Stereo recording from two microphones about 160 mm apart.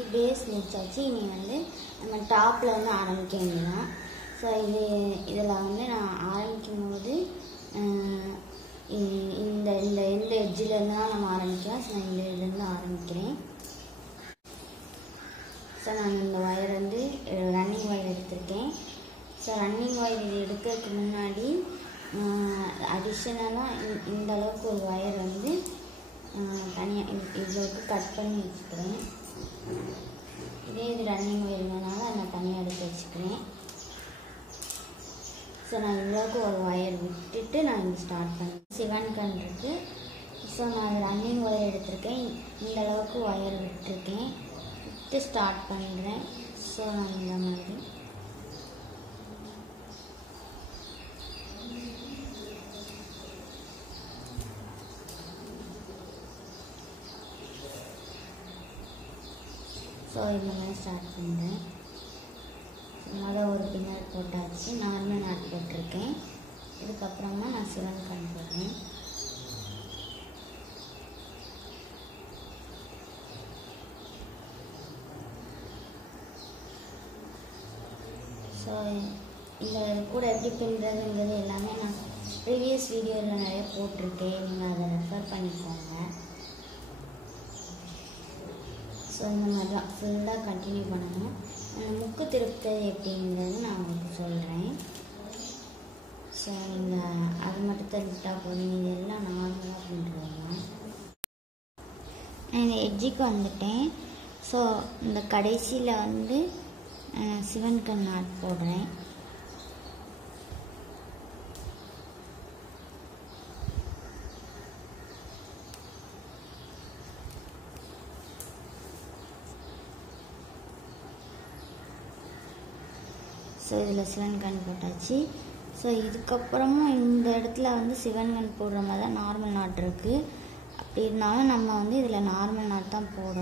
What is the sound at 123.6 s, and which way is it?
A woman's voice, 45° right (ahead or behind).